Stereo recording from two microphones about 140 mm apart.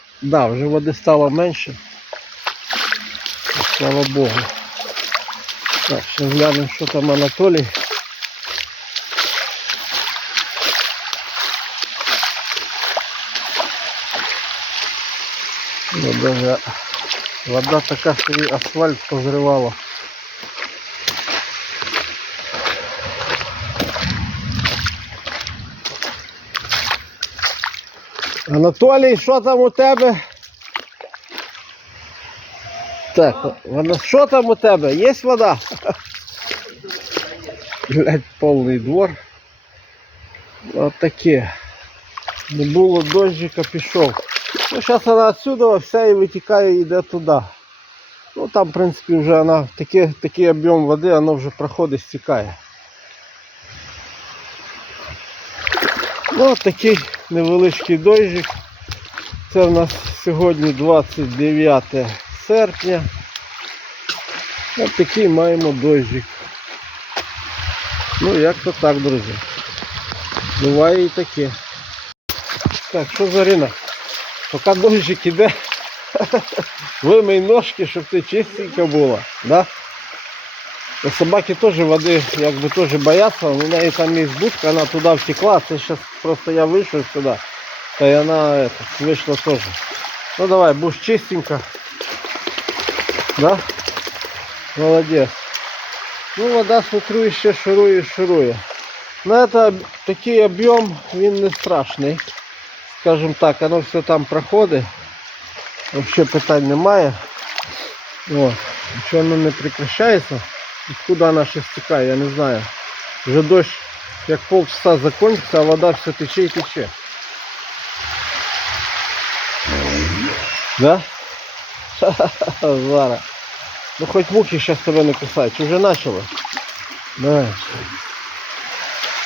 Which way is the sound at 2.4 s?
5° right (ahead or behind).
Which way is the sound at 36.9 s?
20° left (ahead or behind).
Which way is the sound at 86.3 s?
Centre (ahead or behind).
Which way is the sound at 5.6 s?
5° right (ahead or behind).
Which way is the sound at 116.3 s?
Centre (ahead or behind).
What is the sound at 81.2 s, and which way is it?
Speech, 5° right (ahead or behind).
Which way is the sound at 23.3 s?
Centre (ahead or behind).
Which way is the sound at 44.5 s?
5° left (ahead or behind).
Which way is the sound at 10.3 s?
Centre (ahead or behind).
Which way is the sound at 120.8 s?
5° left (ahead or behind).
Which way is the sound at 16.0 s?
5° right (ahead or behind).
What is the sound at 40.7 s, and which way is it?
Speech, 5° right (ahead or behind).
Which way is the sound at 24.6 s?
5° left (ahead or behind).